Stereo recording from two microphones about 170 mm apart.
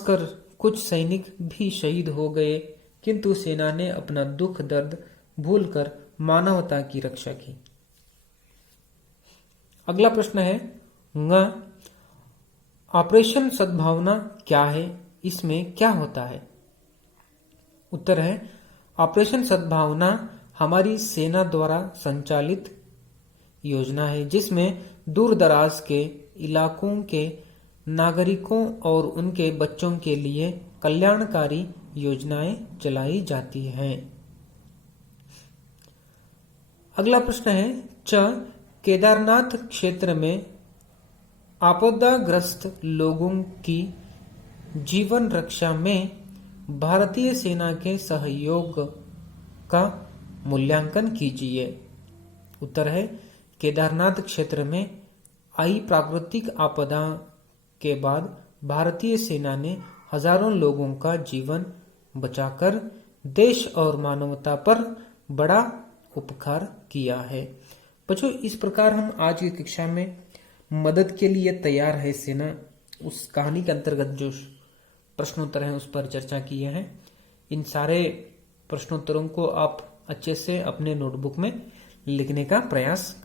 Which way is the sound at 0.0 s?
40° left (ahead or behind).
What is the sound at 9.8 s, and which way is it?
Speech, 40° left (ahead or behind).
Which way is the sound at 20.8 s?
40° left (ahead or behind).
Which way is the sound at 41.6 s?
45° left (ahead or behind).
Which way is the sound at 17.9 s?
40° left (ahead or behind).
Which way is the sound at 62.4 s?
40° left (ahead or behind).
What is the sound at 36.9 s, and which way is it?
A woman's voice, 40° left (ahead or behind).